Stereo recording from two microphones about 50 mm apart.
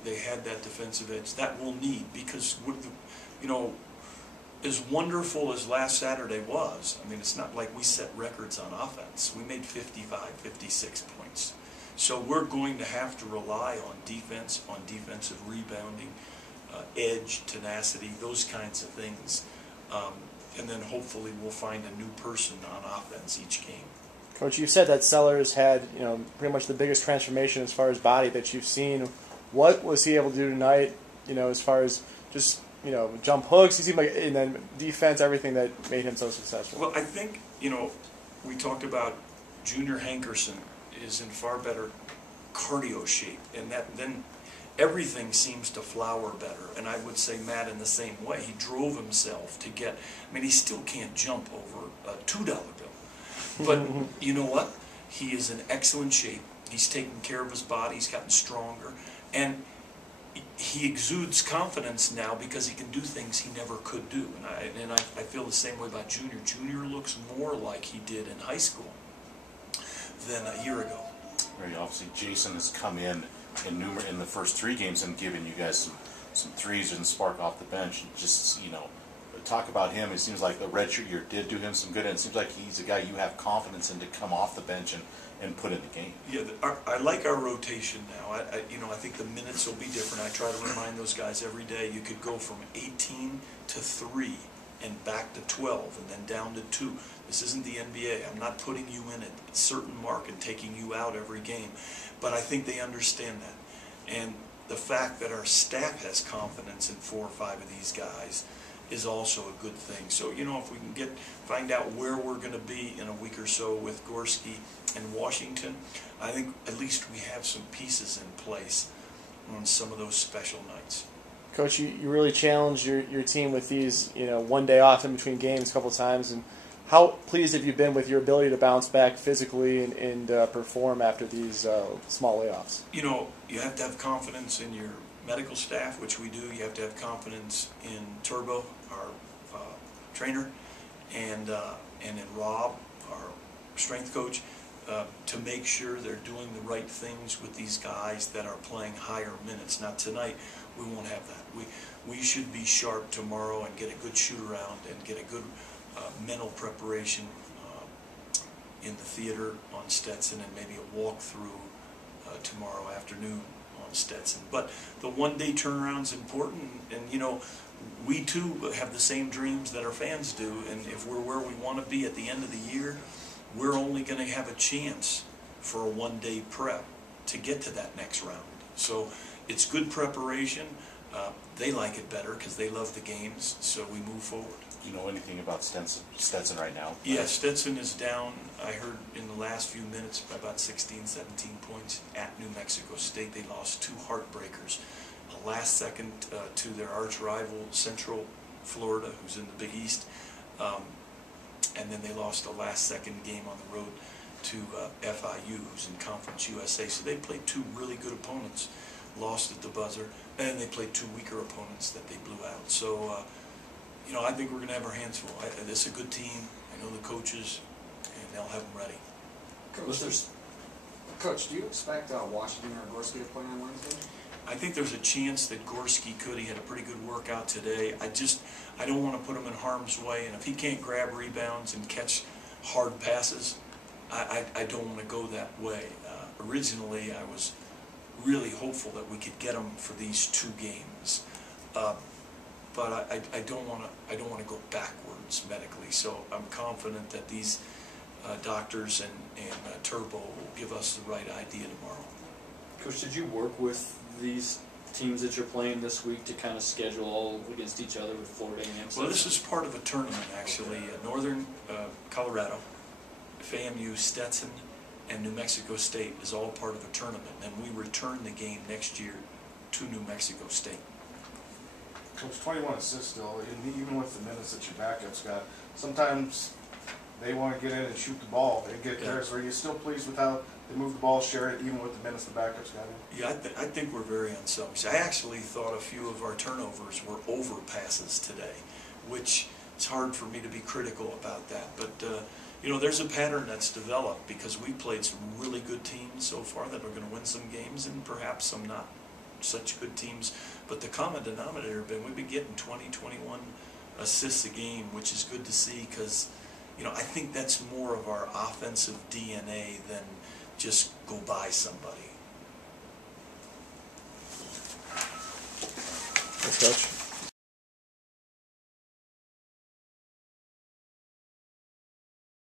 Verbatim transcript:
They had that defensive edge that we'll need, because, you know, as wonderful as last Saturday was, I mean, it's not like we set records on offense. We made fifty-five, fifty-six points. So we're going to have to rely on defense, on defensive rebounding, uh, edge, tenacity, those kinds of things. Um, and then hopefully we'll find a new person on offense each game. Coach, you've said that Sellers had, you know, pretty much the biggest transformation as far as body that you've seen. What was he able to do tonight, you know, as far as just, you know, jump hooks? He seemed like, and then defense, everything that made him so successful. Well, I think, you know, we talked about Junior Hankerson is in far better cardio shape, and that then everything seems to flower better. And I would say Matt in the same way. He drove himself to get, I mean, he still can't jump over a two dollar bill. But you know what? He is in excellent shape. He's taking care of his body. He's gotten stronger. And he exudes confidence now because he can do things he never could do. And I, and I, I feel the same way about Junior. Junior looks more like he did in high school than a year ago. Right. Obviously, Jason has come in in, numer in the first three games and given you guys some, some threes and spark off the bench. And just, you know, talk about him. It seems like the redshirt year did do him some good, and it seems like he's a guy you have confidence in to come off the bench and, and put in the game. Yeah, the, our, I like our rotation now. I, I, you know, I think the minutes will be different. I try to remind those guys every day. You could go from eighteen to three and back to twelve and then down to two. This isn't the N B A. I'm not putting you in at a certain mark and taking you out every game. But I think they understand that. And the fact that our staff has confidence in four or five of these guys is also a good thing. So, you know, if we can get find out where we're going to be in a week or so with Gorski and Washington, I think at least we have some pieces in place on some of those special nights. Coach, you, you really challenged your, your team with these, you know, one day off in between games a couple of times. And how pleased have you been with your ability to bounce back physically and, and uh, perform after these uh, small layoffs? You know, you have to have confidence in your medical staff, which we do. You have to have confidence in Turbo, our uh, trainer, and uh, and in Rob, our strength coach, uh, to make sure they're doing the right things with these guys that are playing higher minutes. Now tonight we won't have that. We we should be sharp tomorrow and get a good shoot around and get a good uh, mental preparation uh, in the theater on Stetson, and maybe a walkthrough uh, tomorrow afternoon on Stetson. But the one-day turnaround is important, and you know, we too have the same dreams that our fans do, and if we're where we want to be at the end of the year, we're only going to have a chance for a one-day prep to get to that next round. So it's good preparation. Uh, they like it better because they love the games, so we move forward. Do you know anything about Stetson, Stetson right now? Yeah, Stetson is down, I heard in the last few minutes, by about sixteen, seventeen points at New Mexico State. They lost two heartbreakers. A last second uh, to their arch rival, Central Florida, who's in the Big East. Um, and then they lost a last second game on the road to uh, F I U, who's in Conference U S A. So they played two really good opponents, lost at the buzzer, and they played two weaker opponents that they blew out. So, uh, you know, I think we're going to have our hands full. I, this is a good team. I know the coaches, and they'll have them ready. Coach, there's, Coach, do you expect uh, Washington or Gorski to play on Wednesday? I think there's a chance that Gorski could. He had a pretty good workout today. I just, I don't want to put him in harm's way, and if he can't grab rebounds and catch hard passes, I, I, I don't want to go that way. Uh, originally, I was really hopeful that we could get him for these two games, uh, but I, I, I don't want to. I don't want to go backwards medically. So I'm confident that these uh, doctors and and uh, Turbo will give us the right idea tomorrow. Coach, did you work with these teams that you're playing this week to kind of schedule all against each other with Florida A and M? Well, this is part of a tournament actually. Uh, Northern uh, Colorado, F A M U, Stetson, and New Mexico State is all part of a tournament, and we return the game next year to New Mexico State. Coach, twenty-one assists still, and even with the minutes that your backups got, sometimes they want to get in and shoot the ball and get yeah. theirs. Are you still pleased with how they move the ball, share it, even with the minutes the backups got in? Yeah, I, th I think we're very unselfish. I actually thought a few of our turnovers were over passes today, which it's hard for me to be critical about that. But uh, you know, there's a pattern that's developed because we played some really good teams so far that are going to win some games, and perhaps some not such good teams. But the common denominator has been we've been getting twenty, twenty-one assists a game, which is good to see because, you know, I think that's more of our offensive D N A than just go by somebody. Thanks, Coach.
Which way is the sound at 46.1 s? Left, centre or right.
Centre.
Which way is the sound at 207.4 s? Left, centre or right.
Centre.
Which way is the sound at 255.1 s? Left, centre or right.
Right.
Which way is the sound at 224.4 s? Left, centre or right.
Centre.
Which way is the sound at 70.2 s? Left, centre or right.
Centre.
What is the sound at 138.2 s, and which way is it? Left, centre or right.
A man's voice, centre.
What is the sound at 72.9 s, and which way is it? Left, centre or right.
Speech, left.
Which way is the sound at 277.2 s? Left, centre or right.
Centre.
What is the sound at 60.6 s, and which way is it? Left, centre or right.
Speech, centre.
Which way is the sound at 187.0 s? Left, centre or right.
Centre.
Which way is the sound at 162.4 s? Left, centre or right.
Centre.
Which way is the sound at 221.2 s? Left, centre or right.
Right.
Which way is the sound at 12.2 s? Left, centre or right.
Centre.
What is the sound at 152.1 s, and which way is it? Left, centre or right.
A man's voice, centre.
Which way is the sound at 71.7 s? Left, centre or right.
Left.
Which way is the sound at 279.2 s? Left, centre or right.
Left.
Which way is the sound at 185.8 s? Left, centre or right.
Left.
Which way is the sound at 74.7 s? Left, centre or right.
Left.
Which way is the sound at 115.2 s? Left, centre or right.
Centre.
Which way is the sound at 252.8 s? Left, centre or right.
Right.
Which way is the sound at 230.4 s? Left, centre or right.
Centre.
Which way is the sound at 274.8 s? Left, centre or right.
Centre.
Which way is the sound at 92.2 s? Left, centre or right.
Centre.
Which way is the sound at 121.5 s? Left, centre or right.
Right.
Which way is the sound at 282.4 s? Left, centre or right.
Left.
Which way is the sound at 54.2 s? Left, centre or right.
Centre.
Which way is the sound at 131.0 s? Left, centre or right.
Right.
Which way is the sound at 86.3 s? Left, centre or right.
Centre.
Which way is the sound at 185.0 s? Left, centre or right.
Left.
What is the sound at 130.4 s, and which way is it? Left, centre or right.
Speech, right.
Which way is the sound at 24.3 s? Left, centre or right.
Right.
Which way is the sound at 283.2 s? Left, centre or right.
Centre.